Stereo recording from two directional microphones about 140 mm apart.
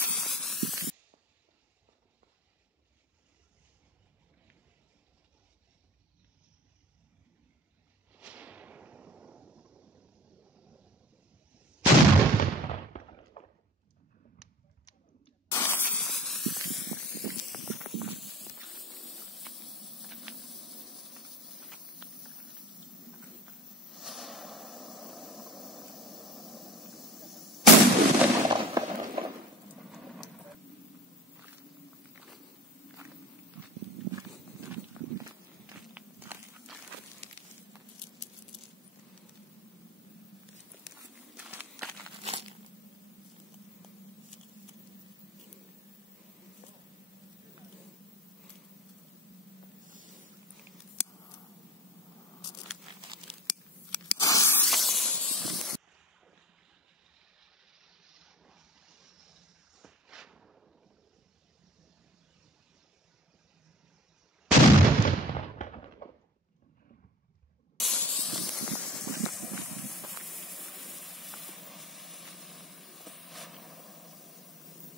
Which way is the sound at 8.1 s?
10° right (ahead or behind).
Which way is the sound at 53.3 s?
40° right (ahead or behind).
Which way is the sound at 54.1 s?
20° left (ahead or behind).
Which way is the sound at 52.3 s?
30° left (ahead or behind).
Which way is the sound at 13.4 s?
50° left (ahead or behind).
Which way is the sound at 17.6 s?
Centre (ahead or behind).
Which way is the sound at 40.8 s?
10° right (ahead or behind).